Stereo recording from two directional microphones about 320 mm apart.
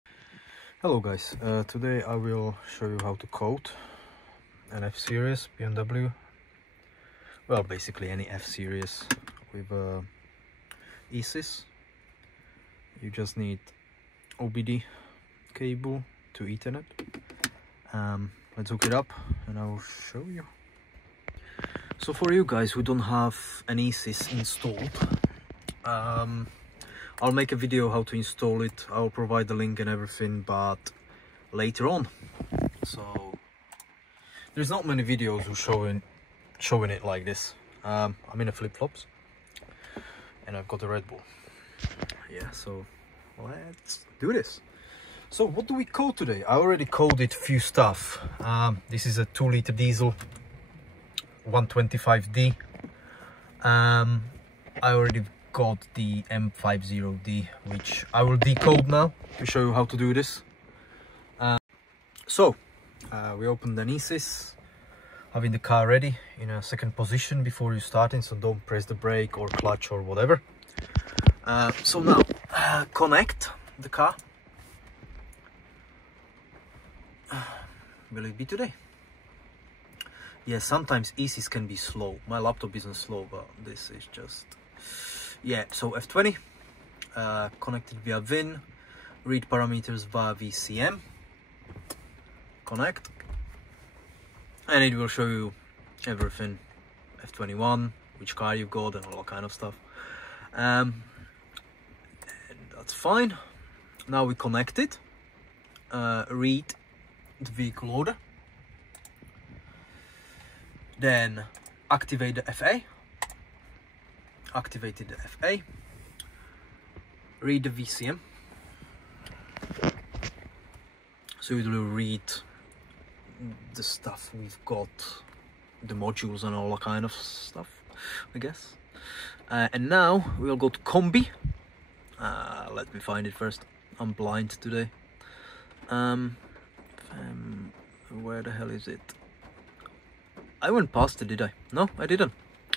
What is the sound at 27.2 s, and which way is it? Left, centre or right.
Speech, centre.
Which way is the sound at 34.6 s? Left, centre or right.
Centre.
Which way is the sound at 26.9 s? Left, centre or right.
Centre.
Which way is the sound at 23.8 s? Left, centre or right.
Centre.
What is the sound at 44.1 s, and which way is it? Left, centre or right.
Speech, centre.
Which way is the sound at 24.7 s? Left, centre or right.
Left.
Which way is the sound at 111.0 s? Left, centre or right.
Centre.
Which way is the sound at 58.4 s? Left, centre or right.
Centre.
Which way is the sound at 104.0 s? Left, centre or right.
Centre.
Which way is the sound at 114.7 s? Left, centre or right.
Centre.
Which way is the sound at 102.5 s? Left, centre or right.
Centre.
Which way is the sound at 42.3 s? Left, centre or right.
Centre.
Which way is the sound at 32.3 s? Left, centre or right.
Left.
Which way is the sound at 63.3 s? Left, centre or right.
Centre.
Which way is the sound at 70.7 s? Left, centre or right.
Left.